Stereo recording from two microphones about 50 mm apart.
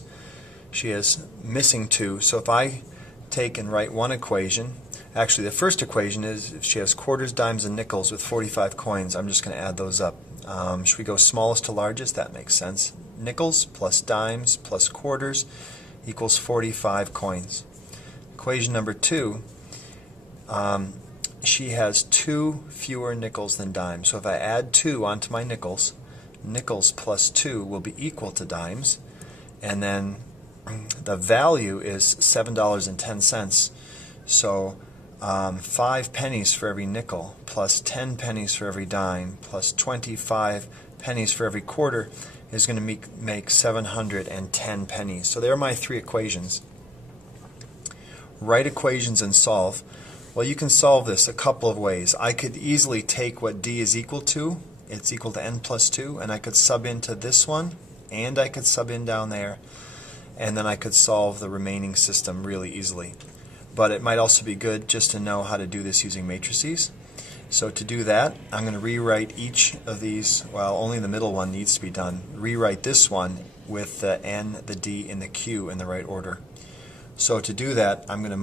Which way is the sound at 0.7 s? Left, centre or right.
Left.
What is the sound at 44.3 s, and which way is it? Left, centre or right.
Speech, left.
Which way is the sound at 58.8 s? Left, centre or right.
Left.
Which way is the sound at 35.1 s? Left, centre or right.
Centre.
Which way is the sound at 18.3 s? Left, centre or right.
Left.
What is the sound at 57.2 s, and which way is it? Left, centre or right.
Speech, centre.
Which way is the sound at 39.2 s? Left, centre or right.
Left.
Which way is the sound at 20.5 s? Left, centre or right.
Centre.